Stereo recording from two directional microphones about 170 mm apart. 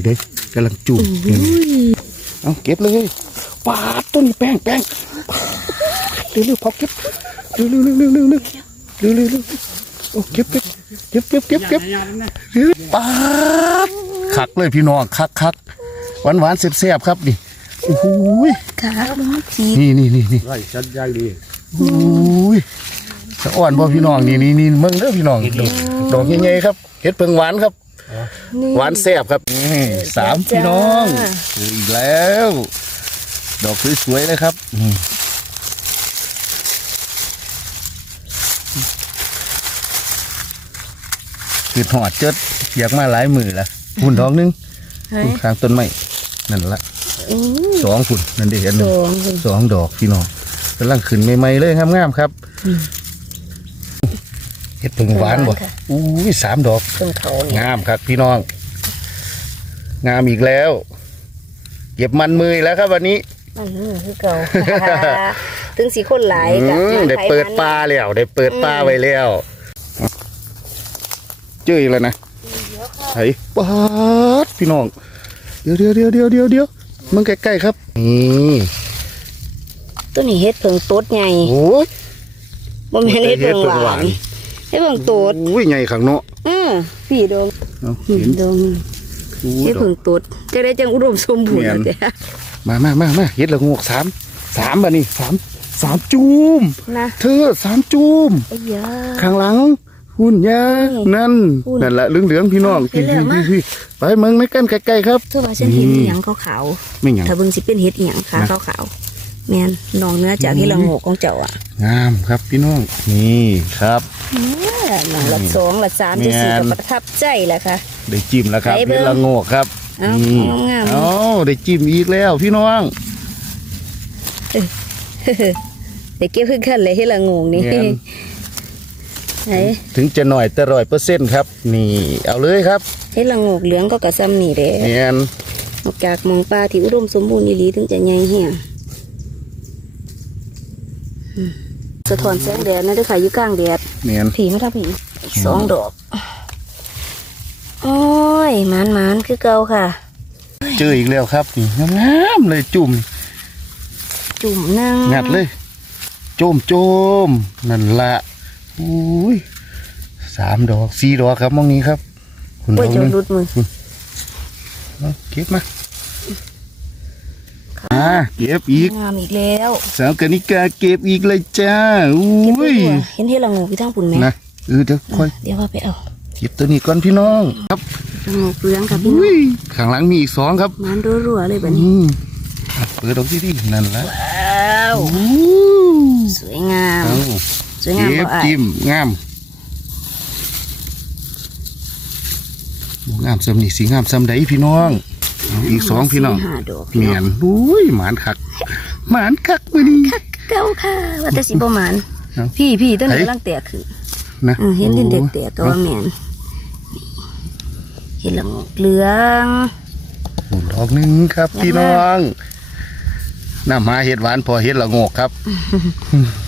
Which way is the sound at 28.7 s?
Centre (ahead or behind).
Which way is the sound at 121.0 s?
5° left (ahead or behind).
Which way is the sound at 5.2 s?
15° left (ahead or behind).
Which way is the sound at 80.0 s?
40° right (ahead or behind).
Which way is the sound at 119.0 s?
5° left (ahead or behind).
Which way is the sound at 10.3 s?
5° left (ahead or behind).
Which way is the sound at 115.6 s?
50° right (ahead or behind).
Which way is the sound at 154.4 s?
5° left (ahead or behind).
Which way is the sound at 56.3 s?
Centre (ahead or behind).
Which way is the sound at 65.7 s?
60° right (ahead or behind).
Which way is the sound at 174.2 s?
Centre (ahead or behind).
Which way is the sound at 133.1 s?
60° right (ahead or behind).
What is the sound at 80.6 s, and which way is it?
Speech, 30° right (ahead or behind).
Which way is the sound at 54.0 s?
Centre (ahead or behind).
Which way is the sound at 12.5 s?
Centre (ahead or behind).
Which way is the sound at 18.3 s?
Centre (ahead or behind).